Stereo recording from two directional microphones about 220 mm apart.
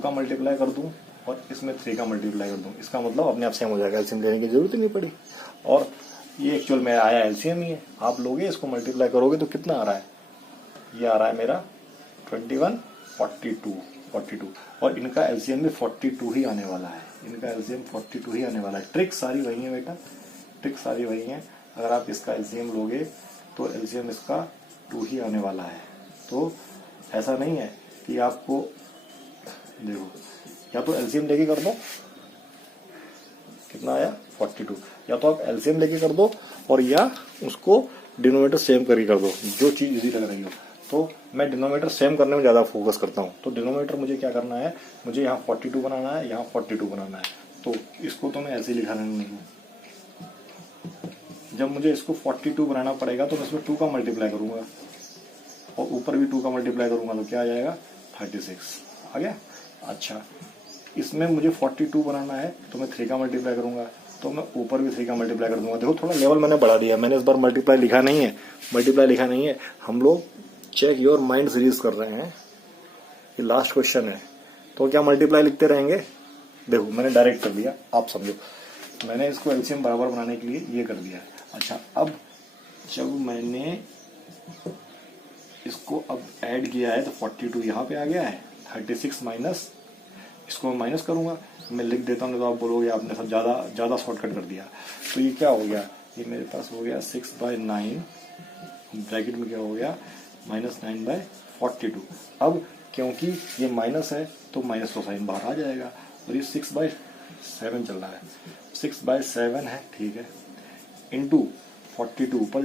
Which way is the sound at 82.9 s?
5° right (ahead or behind).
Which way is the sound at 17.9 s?
5° left (ahead or behind).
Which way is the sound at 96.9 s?
5° right (ahead or behind).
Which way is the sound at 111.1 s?
Centre (ahead or behind).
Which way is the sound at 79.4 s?
15° right (ahead or behind).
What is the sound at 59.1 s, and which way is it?
Speech, 5° right (ahead or behind).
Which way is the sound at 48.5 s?
5° right (ahead or behind).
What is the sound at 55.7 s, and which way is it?
Speech, centre (ahead or behind).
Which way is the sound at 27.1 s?
10° left (ahead or behind).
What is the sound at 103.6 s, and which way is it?
Speech, 10° right (ahead or behind).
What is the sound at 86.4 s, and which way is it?
Speech, centre (ahead or behind).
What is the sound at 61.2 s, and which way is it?
Speech, 5° right (ahead or behind).